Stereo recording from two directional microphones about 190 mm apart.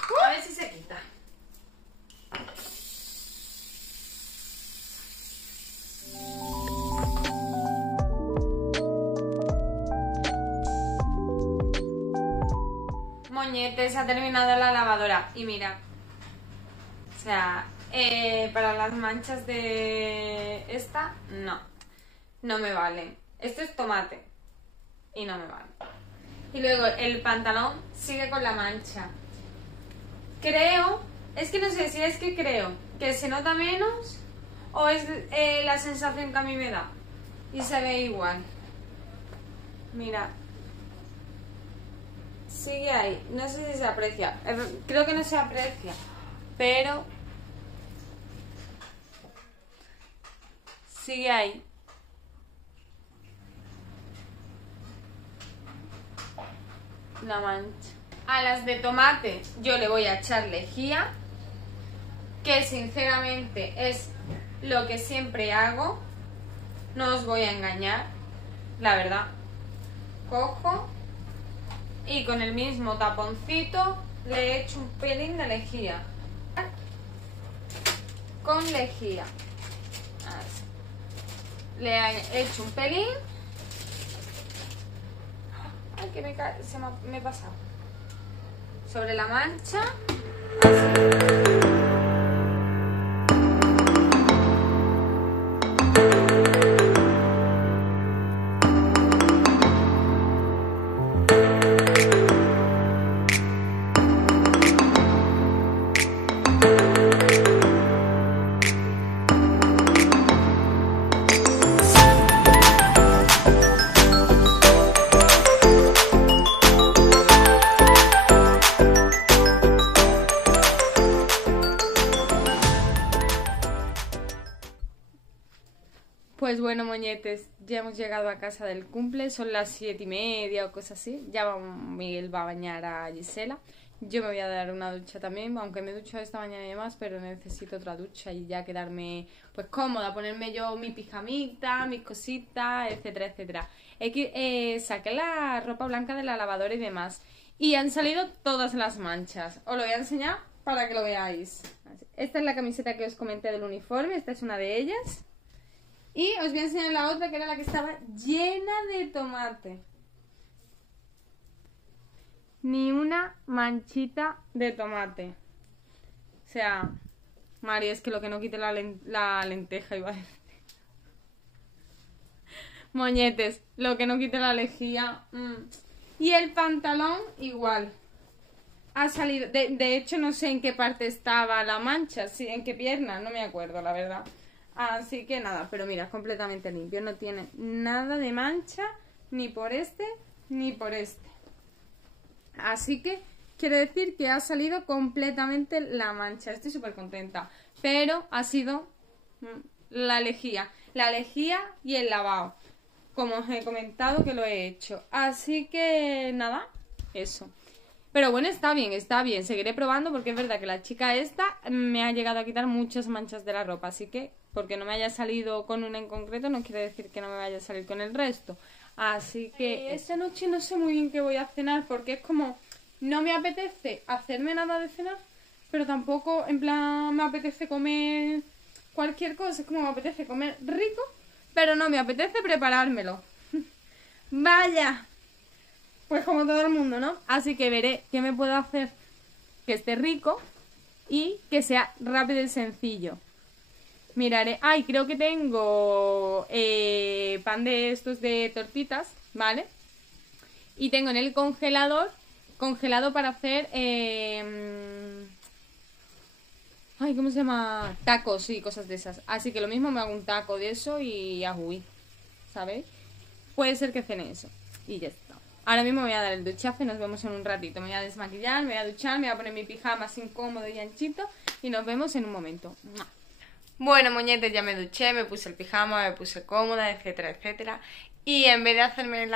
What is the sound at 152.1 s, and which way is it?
A woman's voice, 5° left (ahead or behind).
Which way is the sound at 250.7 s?
5° left (ahead or behind).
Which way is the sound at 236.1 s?
5° left (ahead or behind).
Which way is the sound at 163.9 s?
5° left (ahead or behind).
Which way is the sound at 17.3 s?
5° left (ahead or behind).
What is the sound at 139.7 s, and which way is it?
A woman's voice, centre (ahead or behind).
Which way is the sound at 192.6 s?
15° left (ahead or behind).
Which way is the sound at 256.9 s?
5° left (ahead or behind).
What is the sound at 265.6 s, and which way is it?
A woman's voice, 5° left (ahead or behind).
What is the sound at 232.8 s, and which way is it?
A woman's voice, 5° left (ahead or behind).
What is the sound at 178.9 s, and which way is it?
A woman's voice, 5° left (ahead or behind).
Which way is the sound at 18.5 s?
Centre (ahead or behind).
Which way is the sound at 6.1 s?
5° right (ahead or behind).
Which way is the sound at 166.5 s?
Centre (ahead or behind).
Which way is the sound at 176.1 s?
10° left (ahead or behind).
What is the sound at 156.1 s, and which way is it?
A woman's voice, 15° left (ahead or behind).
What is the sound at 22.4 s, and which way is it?
A woman's voice, centre (ahead or behind).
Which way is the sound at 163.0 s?
5° left (ahead or behind).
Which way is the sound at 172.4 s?
Centre (ahead or behind).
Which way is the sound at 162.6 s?
5° left (ahead or behind).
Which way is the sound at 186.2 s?
15° left (ahead or behind).